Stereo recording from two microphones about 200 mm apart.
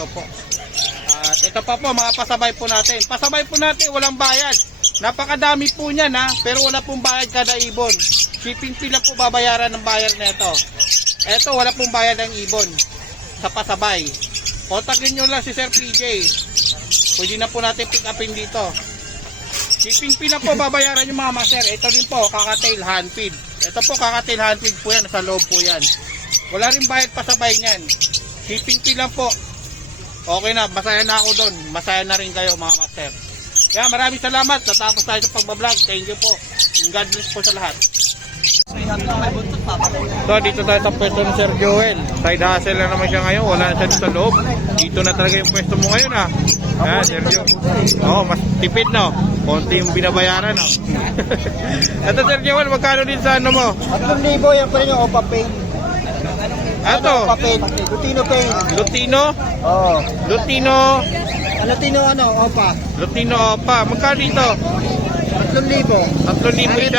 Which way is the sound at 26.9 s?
Centre (ahead or behind).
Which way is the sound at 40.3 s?
5° right (ahead or behind).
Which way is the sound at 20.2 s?
Centre (ahead or behind).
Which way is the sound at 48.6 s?
Centre (ahead or behind).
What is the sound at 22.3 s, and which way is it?
Speech, 5° right (ahead or behind).